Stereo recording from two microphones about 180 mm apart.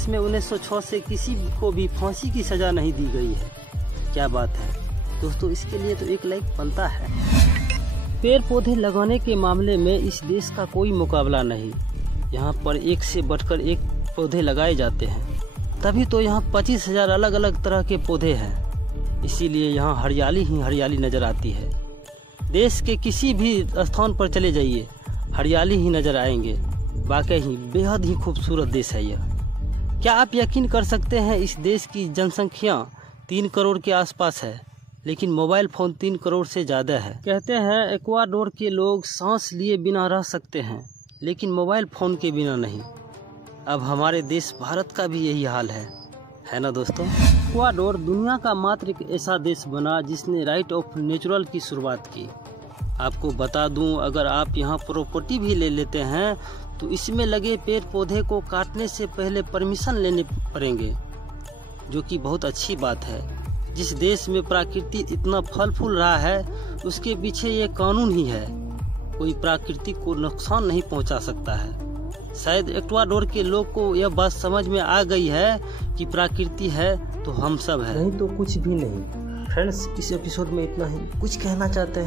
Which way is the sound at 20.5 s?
30° right (ahead or behind).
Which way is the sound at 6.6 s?
15° right (ahead or behind).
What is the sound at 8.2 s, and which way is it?
Speech, 30° right (ahead or behind).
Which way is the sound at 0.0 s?
15° right (ahead or behind).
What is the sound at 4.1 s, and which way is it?
Speech, 20° right (ahead or behind).